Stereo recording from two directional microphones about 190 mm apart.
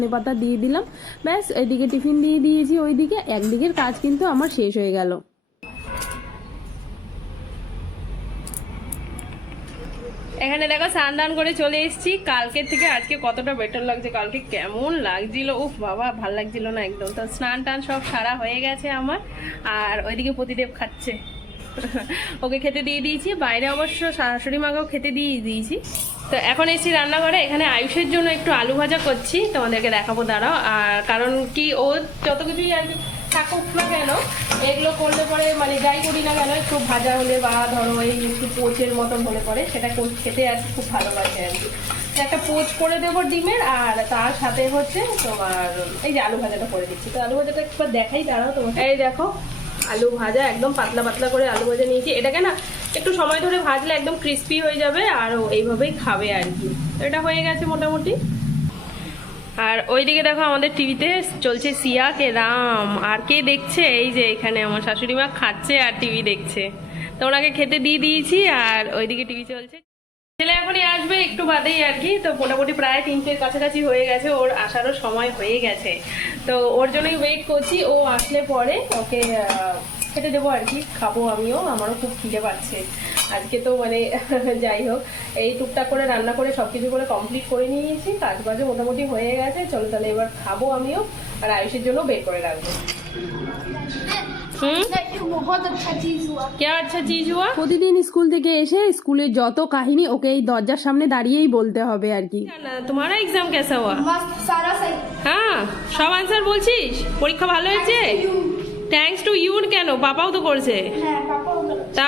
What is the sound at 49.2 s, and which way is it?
A woman's voice, 5° right (ahead or behind).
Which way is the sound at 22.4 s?
5° right (ahead or behind).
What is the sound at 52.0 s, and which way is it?
A woman's voice, 5° left (ahead or behind).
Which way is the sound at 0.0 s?
20° left (ahead or behind).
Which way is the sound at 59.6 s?
5° right (ahead or behind).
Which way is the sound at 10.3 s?
5° right (ahead or behind).